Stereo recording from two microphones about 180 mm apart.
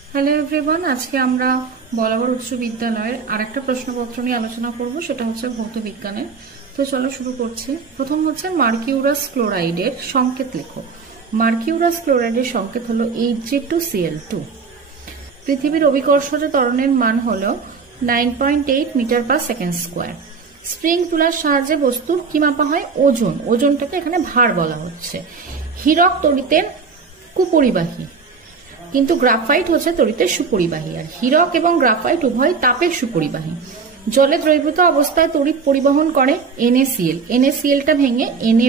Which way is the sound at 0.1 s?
55° right (ahead or behind).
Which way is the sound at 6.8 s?
60° right (ahead or behind).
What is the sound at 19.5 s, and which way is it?
A woman's voice, 50° right (ahead or behind).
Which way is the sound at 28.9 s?
50° right (ahead or behind).